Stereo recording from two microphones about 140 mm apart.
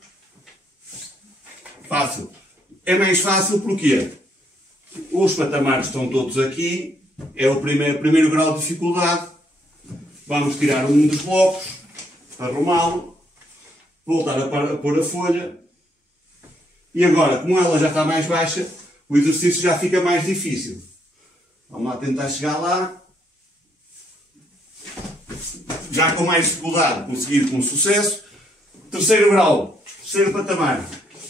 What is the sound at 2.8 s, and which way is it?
Speech, 15° right (ahead or behind).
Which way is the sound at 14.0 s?
15° right (ahead or behind).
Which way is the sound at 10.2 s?
5° right (ahead or behind).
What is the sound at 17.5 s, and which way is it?
A man's voice, 10° right (ahead or behind).